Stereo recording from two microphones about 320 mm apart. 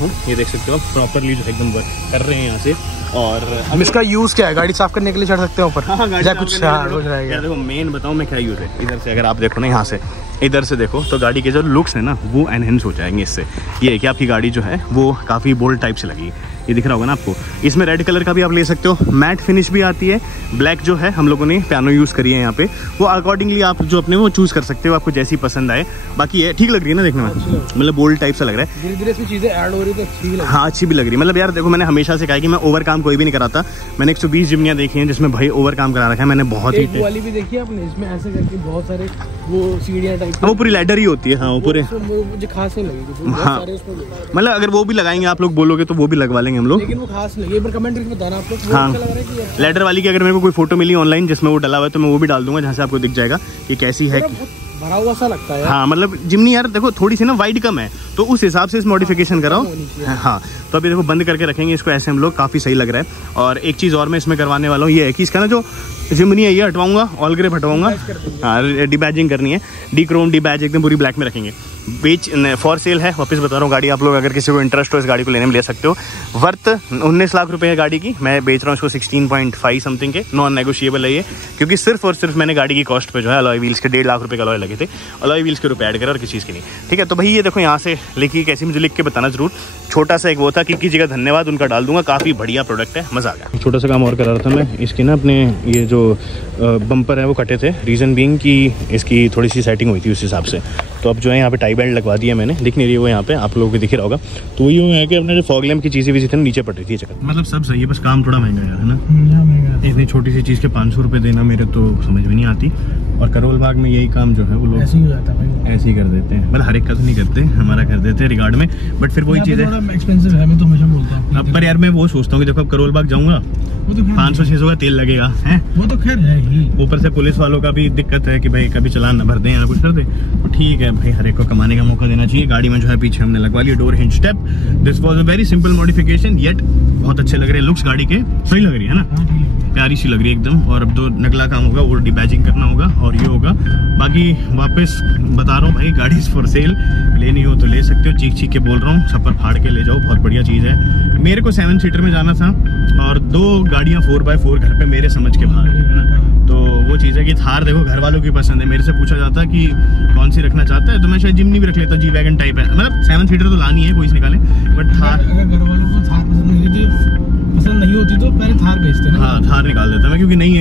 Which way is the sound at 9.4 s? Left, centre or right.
Centre.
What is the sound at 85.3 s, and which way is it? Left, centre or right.
Speech, centre.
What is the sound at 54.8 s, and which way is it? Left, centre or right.
Speech, right.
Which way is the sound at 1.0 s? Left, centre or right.
Left.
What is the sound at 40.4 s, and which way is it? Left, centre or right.
Speech, centre.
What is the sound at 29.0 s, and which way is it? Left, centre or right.
Speech, right.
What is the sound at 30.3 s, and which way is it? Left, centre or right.
Speech, centre.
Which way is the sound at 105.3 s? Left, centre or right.
Centre.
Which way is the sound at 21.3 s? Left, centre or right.
Centre.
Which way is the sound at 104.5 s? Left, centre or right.
Centre.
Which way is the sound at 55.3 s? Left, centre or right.
Centre.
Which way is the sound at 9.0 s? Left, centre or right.
Right.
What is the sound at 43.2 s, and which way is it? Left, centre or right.
A man's voice, centre.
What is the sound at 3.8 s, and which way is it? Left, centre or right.
Speech, centre.